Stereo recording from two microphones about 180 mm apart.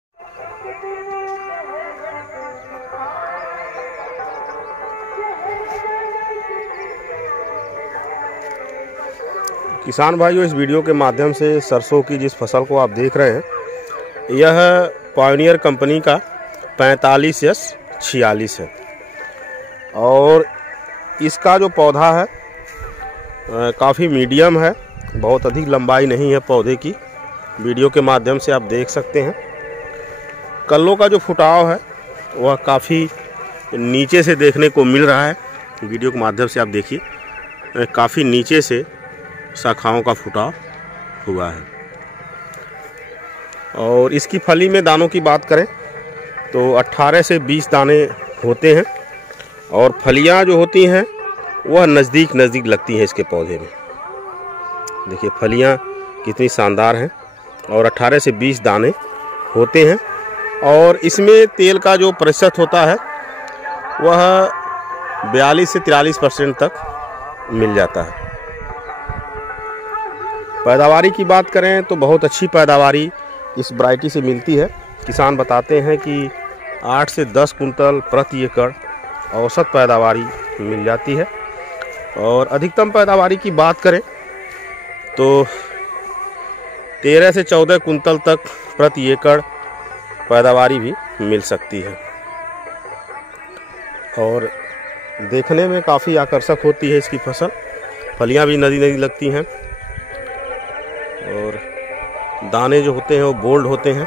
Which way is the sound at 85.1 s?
Centre (ahead or behind).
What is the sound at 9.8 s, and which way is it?
A man's voice, 10° right (ahead or behind).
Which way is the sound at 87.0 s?
Centre (ahead or behind).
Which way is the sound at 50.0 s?
Centre (ahead or behind).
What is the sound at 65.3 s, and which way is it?
A man's voice, 5° right (ahead or behind).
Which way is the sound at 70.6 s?
15° right (ahead or behind).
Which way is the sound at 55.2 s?
Centre (ahead or behind).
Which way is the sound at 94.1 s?
10° right (ahead or behind).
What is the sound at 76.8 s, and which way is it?
Speech, 5° left (ahead or behind).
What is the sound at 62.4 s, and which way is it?
Speech, 5° right (ahead or behind).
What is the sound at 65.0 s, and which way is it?
Livestock, 10° left (ahead or behind).